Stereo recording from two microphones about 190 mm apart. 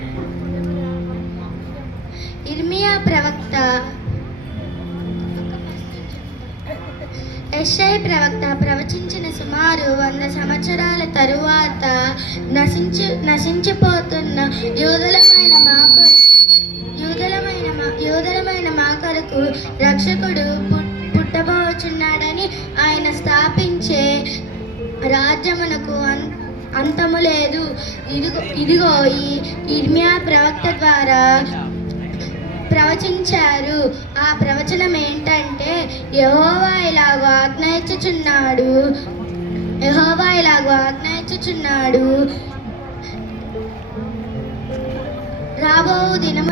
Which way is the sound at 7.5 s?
60° left (ahead or behind).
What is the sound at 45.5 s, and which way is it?
Child singing, 65° left (ahead or behind).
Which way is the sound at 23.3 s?
70° left (ahead or behind).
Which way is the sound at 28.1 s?
65° left (ahead or behind).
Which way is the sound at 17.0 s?
65° left (ahead or behind).